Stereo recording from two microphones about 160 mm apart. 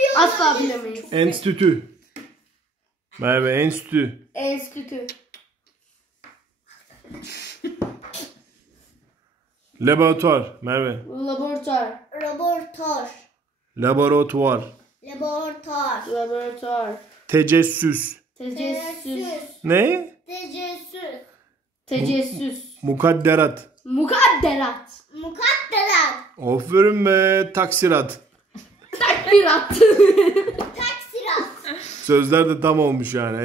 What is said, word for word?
Asla bilemeyiz. Enstitü. Merve enstitü. Enstitü. Laboratuvar. Merve. Laboratuvar. Laboratuvar. Laboratuvar. Laboratuvar. Laboratuvar. Tecessüs. Tecessüs. Ne? Tecessüs. Tecessüs. Mukadderat. Mukadderat. Mukadderat. Aferin be. Taksirat. Takbirat. Taksirat. Sözler de tam olmuş yani.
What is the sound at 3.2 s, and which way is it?
Speech, 15° right (ahead or behind).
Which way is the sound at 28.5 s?
40° left (ahead or behind).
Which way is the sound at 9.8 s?
20° right (ahead or behind).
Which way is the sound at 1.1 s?
30° right (ahead or behind).